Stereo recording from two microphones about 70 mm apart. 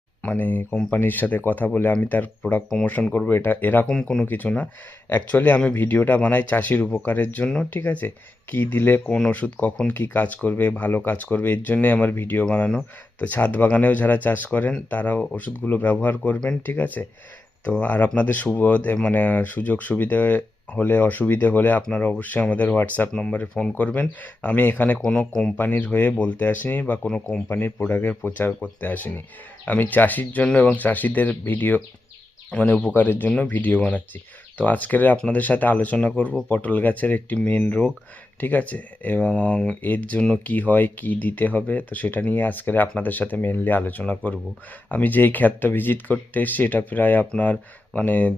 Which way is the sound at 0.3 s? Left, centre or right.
Left.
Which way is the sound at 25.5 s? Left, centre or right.
Left.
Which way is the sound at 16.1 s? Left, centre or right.
Left.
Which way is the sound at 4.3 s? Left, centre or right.
Left.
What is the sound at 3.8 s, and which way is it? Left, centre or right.
Speech, centre.